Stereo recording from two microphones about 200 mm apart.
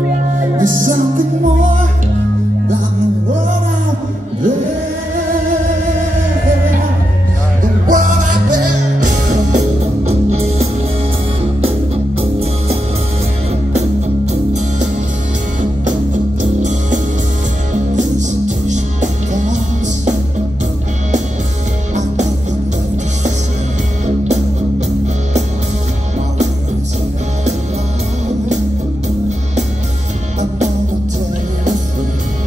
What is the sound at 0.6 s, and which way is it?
Music, 40° right (ahead or behind).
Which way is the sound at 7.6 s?
40° right (ahead or behind).